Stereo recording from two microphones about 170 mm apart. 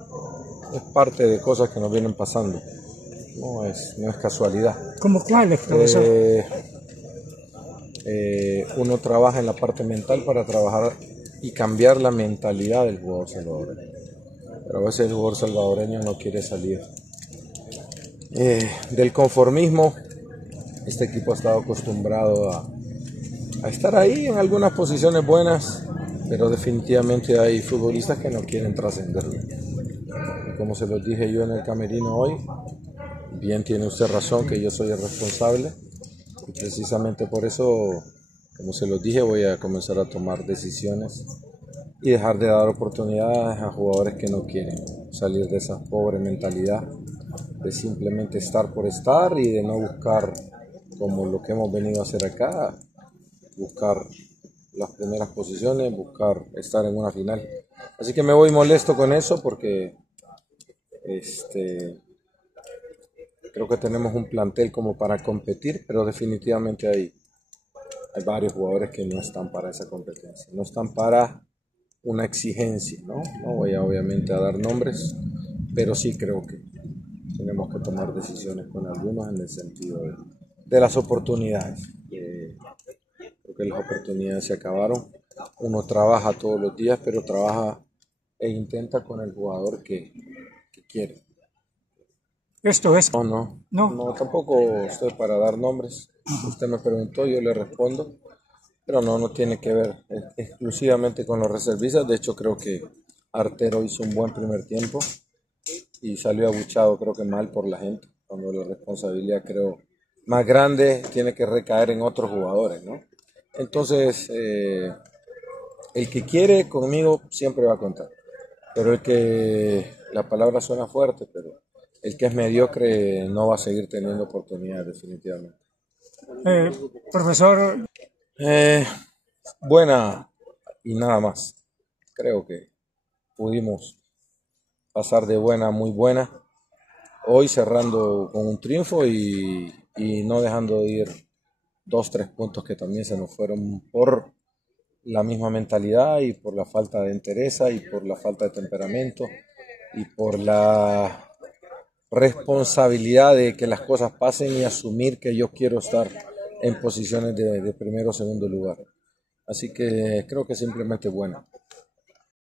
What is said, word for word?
Es parte de cosas que nos vienen pasando, no es, no es casualidad. ¿Cómo cuáles, profesor? Eh, eh, uno trabaja en la parte mental para trabajar y cambiar la mentalidad del jugador salvadoreño, pero a veces el jugador salvadoreño no quiere salir eh, del conformismo. Este equipo ha estado acostumbrado a, a estar ahí en algunas posiciones buenas, pero definitivamente hay futbolistas que no quieren trascenderlo. Como se los dije yo en el camerino hoy, bien tiene usted razón que yo soy el responsable, y precisamente por eso, como se los dije, voy a comenzar a tomar decisiones y dejar de dar oportunidades a jugadores que no quieren salir de esa pobre mentalidad de simplemente estar por estar y de no buscar, como lo que hemos venido a hacer acá, buscar las primeras posiciones, buscar estar en una final. Así que me voy molesto con eso porque este, creo que tenemos un plantel como para competir, pero definitivamente hay, hay varios jugadores que no están para esa competencia, no están para una exigencia, ¿no? No voy a, obviamente a dar nombres, pero sí creo que tenemos que tomar decisiones con algunos en el sentido de, de las oportunidades. Eh, creo que las oportunidades se acabaron. Uno trabaja todos los días, pero trabaja e intenta con el jugador que, que quiere. Esto es... No, no, no, no, tampoco estoy para dar nombres. Usted me preguntó, yo le respondo, pero no, no tiene que ver exclusivamente con los reservistas. De hecho, creo que Artero hizo un buen primer tiempo y salió abuchado, creo que mal por la gente, cuando la responsabilidad, creo, más grande tiene que recaer en otros jugadores, ¿no? Entonces, eh, el que quiere conmigo siempre va a contar, pero el que, la palabra suena fuerte, pero el que es mediocre no va a seguir teniendo oportunidades definitivamente. Eh, profesor. Eh, buena y nada más. Creo que pudimos pasar de buena a muy buena, hoy cerrando con un triunfo y, y no dejando de ir dos, tres puntos que también se nos fueron por la misma mentalidad y por la falta de entereza y por la falta de temperamento y por la responsabilidad de que las cosas pasen y asumir que yo quiero estar en posiciones de, de primero o segundo lugar. Así que creo que simplemente bueno.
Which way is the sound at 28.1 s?
15° right (ahead or behind).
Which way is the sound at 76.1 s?
5° right (ahead or behind).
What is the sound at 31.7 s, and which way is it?
Speech, 15° right (ahead or behind).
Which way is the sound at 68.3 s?
5° right (ahead or behind).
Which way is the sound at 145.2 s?
5° right (ahead or behind).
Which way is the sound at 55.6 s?
10° right (ahead or behind).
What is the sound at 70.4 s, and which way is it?
Speech, 15° right (ahead or behind).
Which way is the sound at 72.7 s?
15° right (ahead or behind).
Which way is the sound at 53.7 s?
10° right (ahead or behind).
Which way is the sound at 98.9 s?
10° right (ahead or behind).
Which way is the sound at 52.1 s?
Centre (ahead or behind).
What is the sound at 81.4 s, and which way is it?
Speech, 5° left (ahead or behind).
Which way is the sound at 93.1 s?
Centre (ahead or behind).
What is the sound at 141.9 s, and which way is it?
Speech, 10° right (ahead or behind).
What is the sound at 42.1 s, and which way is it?
Speech, 10° right (ahead or behind).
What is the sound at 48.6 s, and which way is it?
Speech, 10° right (ahead or behind).